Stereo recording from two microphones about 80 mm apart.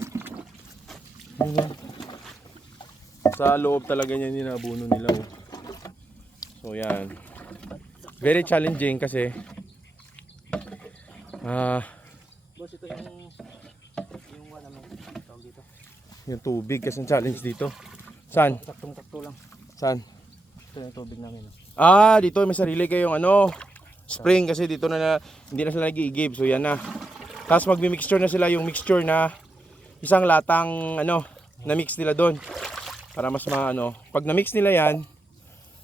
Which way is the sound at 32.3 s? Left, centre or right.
Centre.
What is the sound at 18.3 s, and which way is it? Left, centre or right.
Speech, left.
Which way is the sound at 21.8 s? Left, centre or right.
Centre.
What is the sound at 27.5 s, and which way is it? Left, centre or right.
Speech, centre.